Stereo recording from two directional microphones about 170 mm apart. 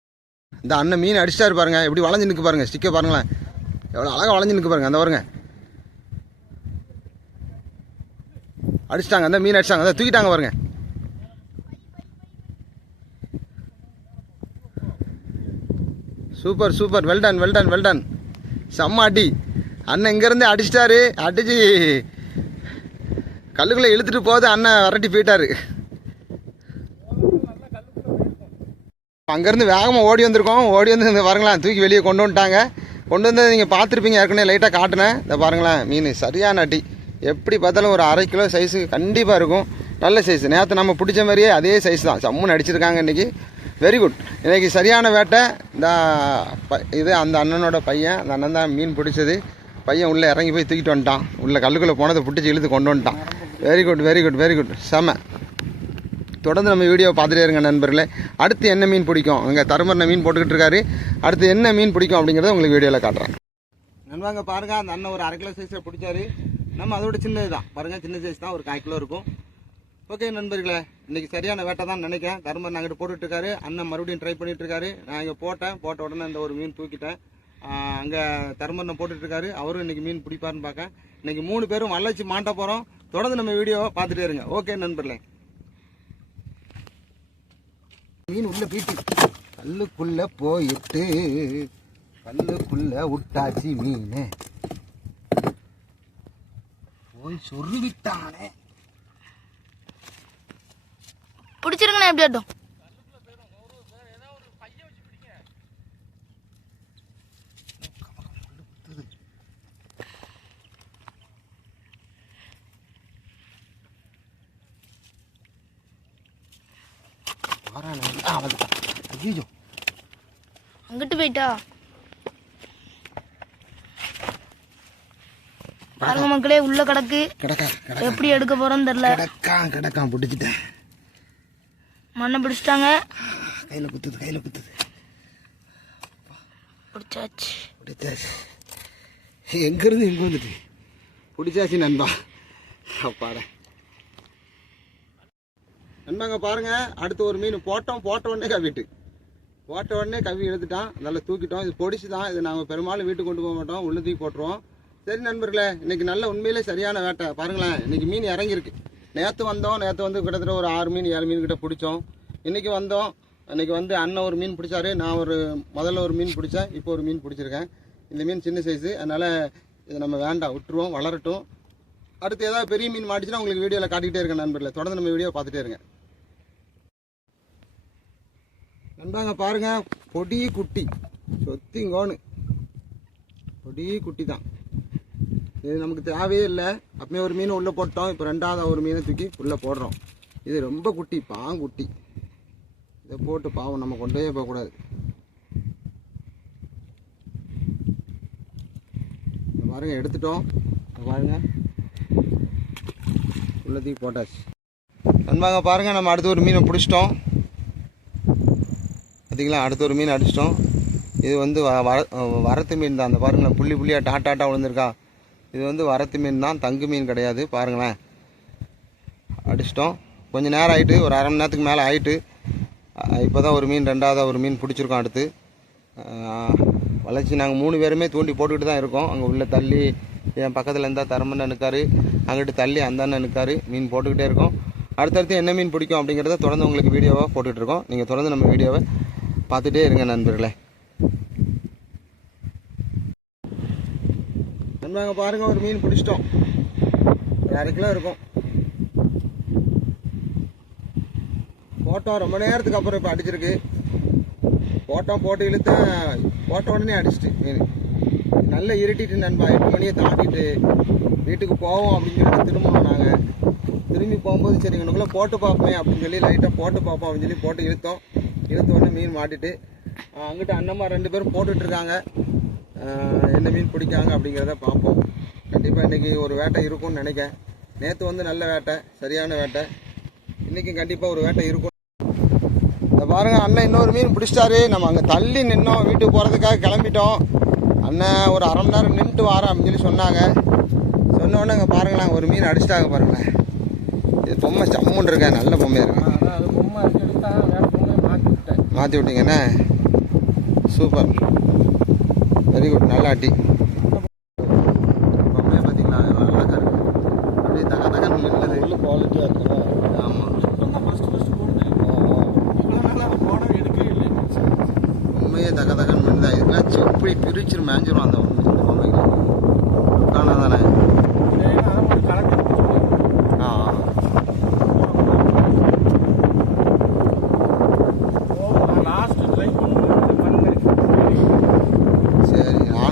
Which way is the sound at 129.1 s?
65° left (ahead or behind).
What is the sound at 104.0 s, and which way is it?
Vehicle, centre (ahead or behind).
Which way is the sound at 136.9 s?
Centre (ahead or behind).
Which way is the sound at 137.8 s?
90° left.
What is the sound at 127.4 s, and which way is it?
Speech, 65° left (ahead or behind).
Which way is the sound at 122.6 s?
40° left (ahead or behind).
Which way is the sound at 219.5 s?
5° left (ahead or behind).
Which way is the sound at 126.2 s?
Centre (ahead or behind).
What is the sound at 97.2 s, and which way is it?
Speech, 10° left (ahead or behind).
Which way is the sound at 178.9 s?
15° left (ahead or behind).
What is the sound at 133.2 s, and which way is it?
Speech, 90° left.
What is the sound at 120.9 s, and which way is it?
Speech, 25° left (ahead or behind).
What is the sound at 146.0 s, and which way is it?
Speech, 5° left (ahead or behind).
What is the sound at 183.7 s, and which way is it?
Speech, 10° left (ahead or behind).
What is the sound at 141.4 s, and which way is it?
Speech, 75° left (ahead or behind).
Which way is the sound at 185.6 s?
15° left (ahead or behind).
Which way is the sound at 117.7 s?
10° right (ahead or behind).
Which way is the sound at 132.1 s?
Centre (ahead or behind).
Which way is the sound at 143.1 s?
10° left (ahead or behind).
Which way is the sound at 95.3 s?
15° left (ahead or behind).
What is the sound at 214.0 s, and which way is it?
Speech, centre (ahead or behind).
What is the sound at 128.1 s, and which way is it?
Speech, centre (ahead or behind).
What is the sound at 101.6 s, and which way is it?
Speech, centre (ahead or behind).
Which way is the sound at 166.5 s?
Centre (ahead or behind).